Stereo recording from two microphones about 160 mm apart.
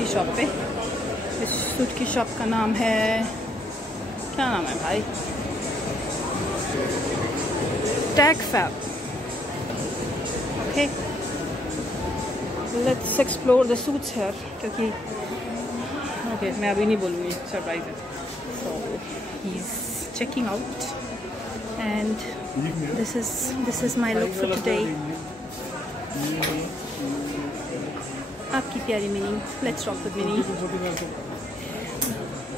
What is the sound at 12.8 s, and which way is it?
Speech, 10° left (ahead or behind).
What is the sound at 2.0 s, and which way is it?
A woman's voice, 5° left (ahead or behind).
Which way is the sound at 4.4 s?
Centre (ahead or behind).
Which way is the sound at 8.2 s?
20° left (ahead or behind).